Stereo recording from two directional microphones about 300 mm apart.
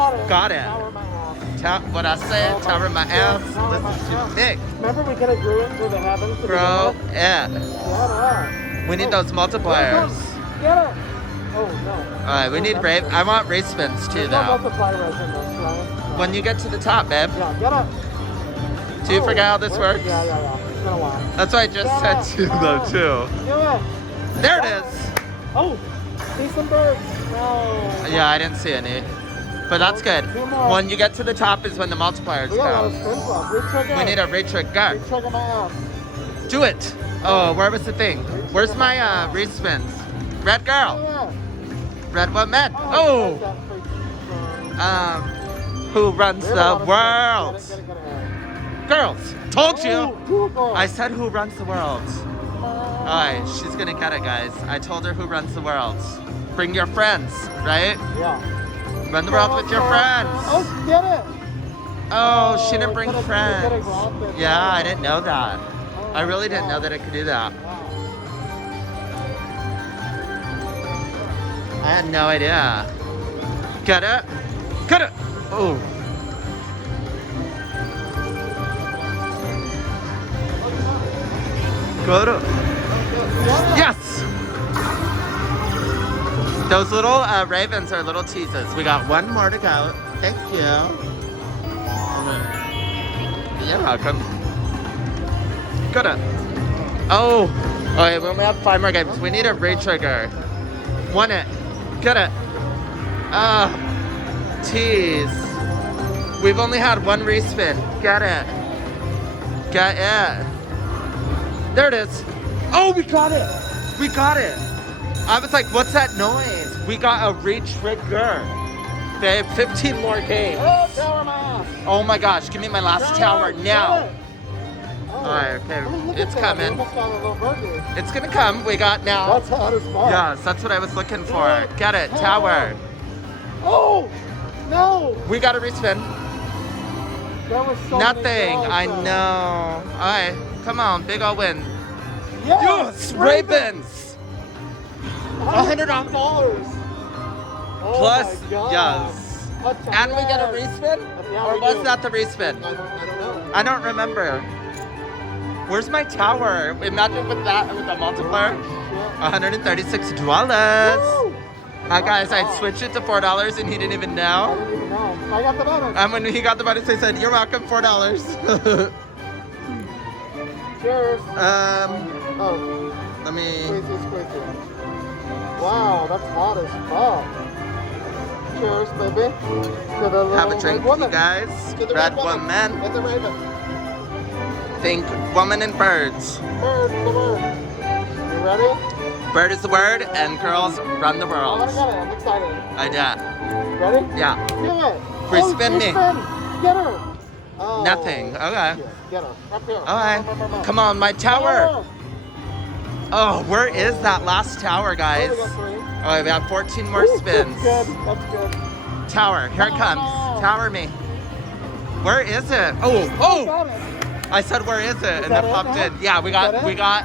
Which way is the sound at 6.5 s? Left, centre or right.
Centre.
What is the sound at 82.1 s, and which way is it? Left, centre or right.
Speech, centre.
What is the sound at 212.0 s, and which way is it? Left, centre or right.
Speech, centre.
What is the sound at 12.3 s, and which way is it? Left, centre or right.
Speech, centre.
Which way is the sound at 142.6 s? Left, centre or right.
Centre.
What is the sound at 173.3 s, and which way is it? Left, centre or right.
Speech, centre.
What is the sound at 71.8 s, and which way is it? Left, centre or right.
Speech, centre.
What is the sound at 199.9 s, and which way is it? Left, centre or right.
Speech, centre.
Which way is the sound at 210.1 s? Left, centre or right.
Centre.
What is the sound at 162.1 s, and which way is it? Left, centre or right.
Speech, centre.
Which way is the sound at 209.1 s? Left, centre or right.
Centre.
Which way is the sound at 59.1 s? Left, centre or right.
Centre.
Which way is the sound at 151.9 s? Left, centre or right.
Centre.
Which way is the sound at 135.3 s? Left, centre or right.
Centre.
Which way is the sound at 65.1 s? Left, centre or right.
Centre.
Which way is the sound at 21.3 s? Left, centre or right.
Centre.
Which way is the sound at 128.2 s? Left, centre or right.
Centre.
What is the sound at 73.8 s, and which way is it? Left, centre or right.
Speech, centre.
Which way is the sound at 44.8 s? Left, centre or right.
Centre.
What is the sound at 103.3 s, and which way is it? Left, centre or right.
Speech, centre.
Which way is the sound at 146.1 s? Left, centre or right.
Left.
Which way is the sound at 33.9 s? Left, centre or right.
Centre.